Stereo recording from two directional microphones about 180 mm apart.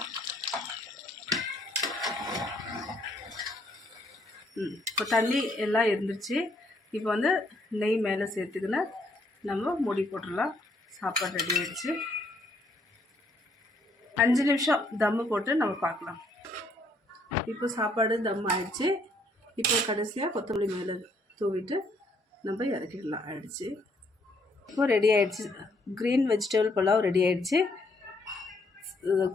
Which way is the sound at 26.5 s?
20° right (ahead or behind).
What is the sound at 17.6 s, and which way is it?
Speech, 20° right (ahead or behind).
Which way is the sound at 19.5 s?
25° right (ahead or behind).